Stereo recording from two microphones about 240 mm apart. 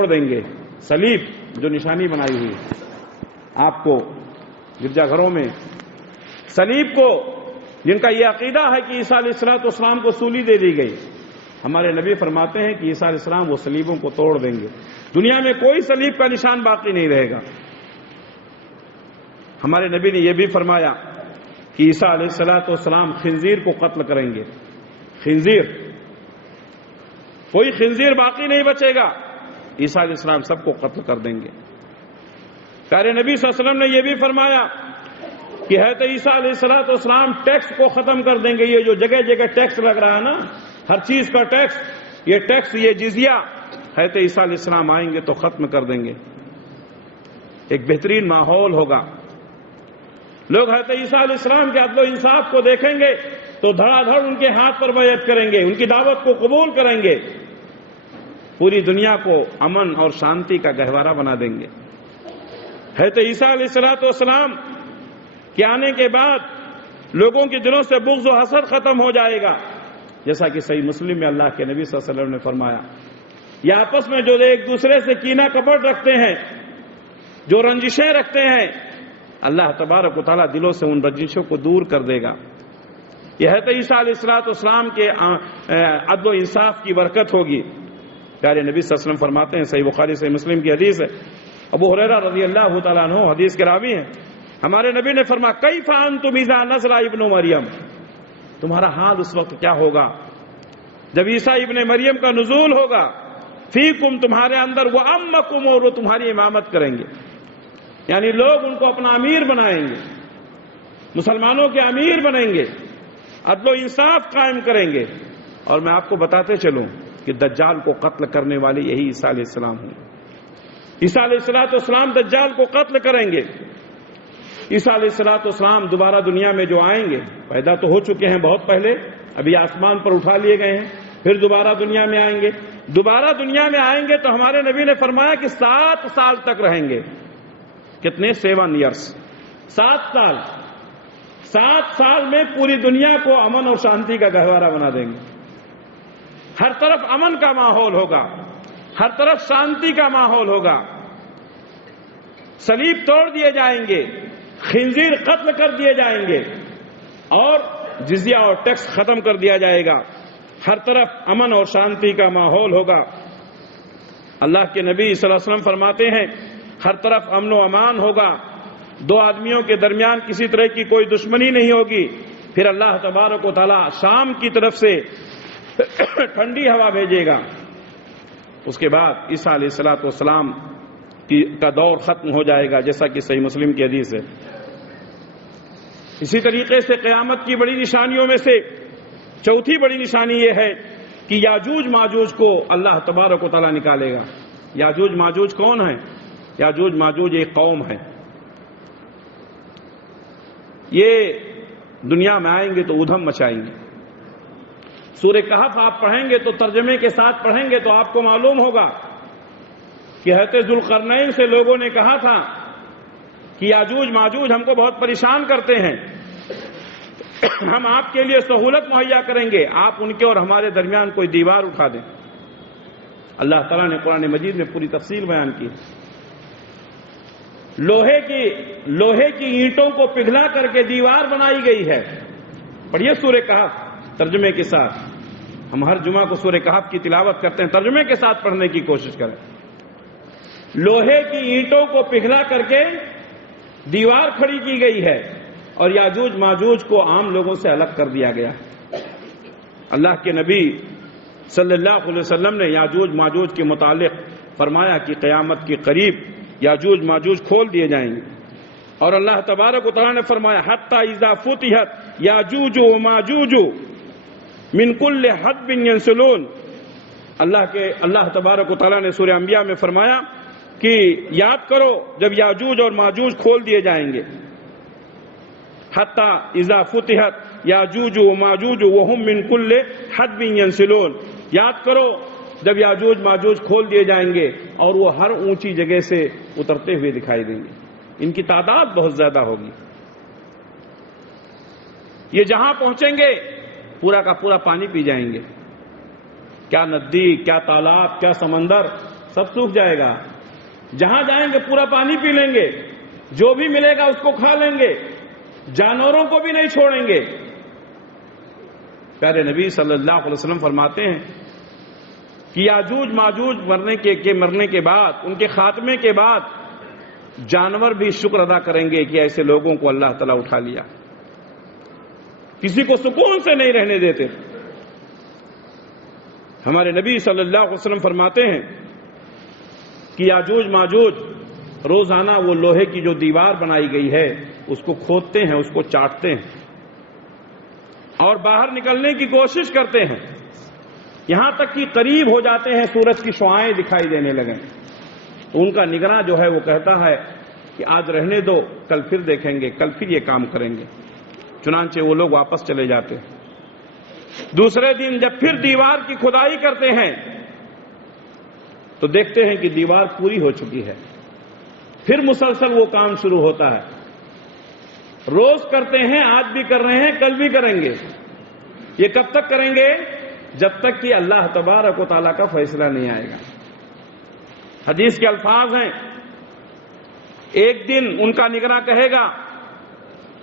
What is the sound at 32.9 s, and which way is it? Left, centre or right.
A man's voice, left.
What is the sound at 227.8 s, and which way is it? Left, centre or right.
A man's voice, left.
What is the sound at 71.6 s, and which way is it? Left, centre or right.
A man's voice, left.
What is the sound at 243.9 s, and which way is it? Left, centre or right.
A man's voice, left.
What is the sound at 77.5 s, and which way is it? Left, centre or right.
A man's voice, left.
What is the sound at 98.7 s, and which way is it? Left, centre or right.
A man's voice, left.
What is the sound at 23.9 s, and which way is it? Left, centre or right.
A man's voice, left.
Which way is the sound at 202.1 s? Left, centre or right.
Left.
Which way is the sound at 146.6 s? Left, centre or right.
Left.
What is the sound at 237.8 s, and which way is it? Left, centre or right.
A man's voice, left.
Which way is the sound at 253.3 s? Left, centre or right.
Left.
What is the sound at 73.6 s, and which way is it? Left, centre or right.
A man's voice, left.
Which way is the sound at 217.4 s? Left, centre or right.
Left.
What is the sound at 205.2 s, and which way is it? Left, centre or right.
A man's voice, left.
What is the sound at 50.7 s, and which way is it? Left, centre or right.
A man's voice, left.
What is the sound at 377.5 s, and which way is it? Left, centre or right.
A man's voice, left.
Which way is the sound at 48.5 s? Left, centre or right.
Left.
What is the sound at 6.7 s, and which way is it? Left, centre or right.
A man's voice, left.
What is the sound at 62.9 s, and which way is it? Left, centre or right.
A man's voice, left.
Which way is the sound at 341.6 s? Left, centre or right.
Left.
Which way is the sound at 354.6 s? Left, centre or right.
Left.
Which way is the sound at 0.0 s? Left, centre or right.
Left.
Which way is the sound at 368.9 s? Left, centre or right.
Left.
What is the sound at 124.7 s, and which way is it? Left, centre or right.
A man's voice, left.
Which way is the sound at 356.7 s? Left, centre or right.
Left.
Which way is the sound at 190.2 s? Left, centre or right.
Left.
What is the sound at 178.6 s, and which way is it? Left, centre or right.
A man's voice, left.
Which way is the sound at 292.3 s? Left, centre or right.
Left.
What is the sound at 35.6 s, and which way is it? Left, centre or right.
A man's voice, left.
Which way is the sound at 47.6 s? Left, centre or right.
Left.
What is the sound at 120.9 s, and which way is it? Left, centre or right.
A man's voice, left.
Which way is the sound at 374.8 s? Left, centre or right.
Left.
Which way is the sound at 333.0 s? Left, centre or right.
Left.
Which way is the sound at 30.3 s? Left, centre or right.
Left.